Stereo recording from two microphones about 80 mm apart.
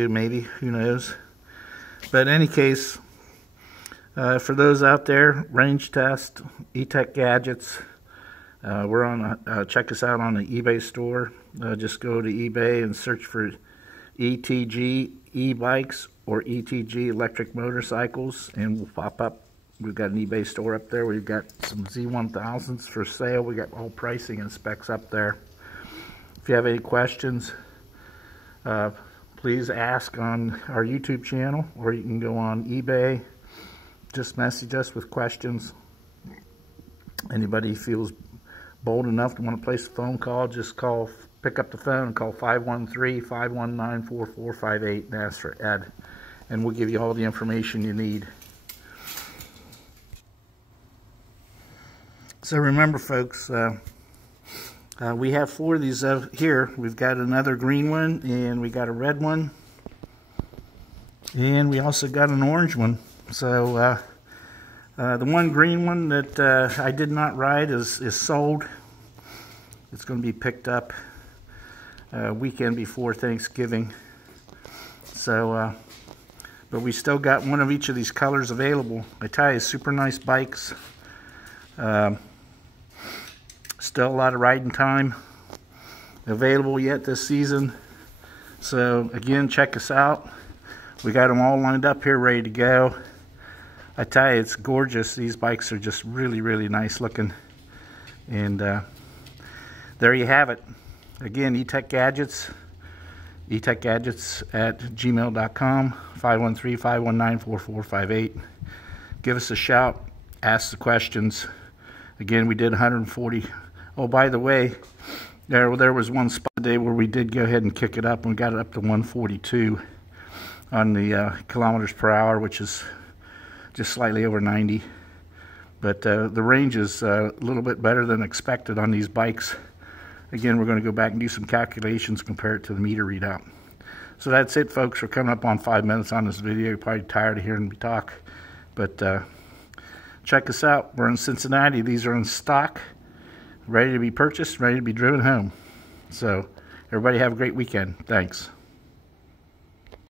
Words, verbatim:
maybe, who knows. But in any case, uh, for those out there, range test, E-Tech Gadgets, uh, we're on, a, uh, check us out on the eBay store. Uh, just go to eBay and search for E T G e-bikes or E T G electric motorcycles, and we'll pop up. We've got an eBay store up there. We've got some Z one thousands for sale. We got all pricing and specs up there. If you have any questions, uh, please ask on our YouTube channel, or you can go on eBay. Just message us with questions. Anybody feels bold enough to want to place a phone call, just call, pick up the phone and call five one three, five one nine, four four five eight and ask for Ed, and we'll give you all the information you need. So remember, folks, uh, uh, we have four of these uh, here. We've got another green one, and we got a red one, and we also got an orange one. So uh, uh, the one green one that uh, I did not ride is, is sold. It's going to be picked up uh, weekend before Thanksgiving. So, uh, but we still got one of each of these colors available. I tell you, super nice bikes. Um, Still a lot of riding time available yet this season. So again, check us out. We got them all lined up here, ready to go. I tell you, it's gorgeous. These bikes are just really, really nice looking. And uh, there you have it. Again, E-Tech Gadgets. E-Tech Gadgets at gmail dot com. five one three, five one nine, four four five eight. Give us a shout. Ask the questions. Again, we did one hundred forty. Oh, by the way, there there was one spot today where we did go ahead and kick it up, and we got it up to one forty-two on the uh, kilometers per hour, which is just slightly over ninety. But uh, the range is uh, a little bit better than expected on these bikes. Again, we're going to go back and do some calculations, compare it to the meter readout. So that's it, folks. We're coming up on five minutes on this video. You're probably tired of hearing me talk, but uh, check us out. We're in Cincinnati. These are in stock, ready to be purchased, ready to be driven home. So everybody have a great weekend. Thanks.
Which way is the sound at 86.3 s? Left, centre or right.
Left.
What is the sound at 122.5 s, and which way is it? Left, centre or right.
Speech, left.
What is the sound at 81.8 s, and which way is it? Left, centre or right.
A man's voice, centre.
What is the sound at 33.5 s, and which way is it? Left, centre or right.
Speech, left.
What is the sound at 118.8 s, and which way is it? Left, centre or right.
Speech, left.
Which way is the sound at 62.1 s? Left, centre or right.
Left.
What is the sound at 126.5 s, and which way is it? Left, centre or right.
Speech, left.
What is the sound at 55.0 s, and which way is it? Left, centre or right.
Speech, centre.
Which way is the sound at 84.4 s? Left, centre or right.
Left.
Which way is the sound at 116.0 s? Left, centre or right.
Left.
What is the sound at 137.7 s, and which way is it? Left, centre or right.
Speech, left.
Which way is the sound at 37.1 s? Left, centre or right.
Left.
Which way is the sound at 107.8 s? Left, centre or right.
Left.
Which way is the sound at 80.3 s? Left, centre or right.
Left.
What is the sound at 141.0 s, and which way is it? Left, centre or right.
Speech, left.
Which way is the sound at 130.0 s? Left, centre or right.
Left.